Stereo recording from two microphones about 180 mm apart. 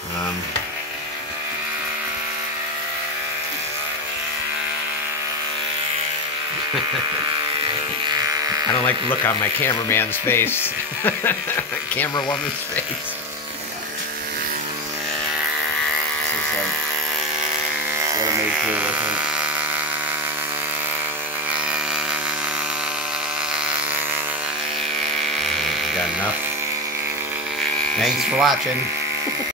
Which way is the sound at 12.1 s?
25° left (ahead or behind).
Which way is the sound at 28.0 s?
Centre (ahead or behind).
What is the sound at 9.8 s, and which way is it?
Speech, 15° left (ahead or behind).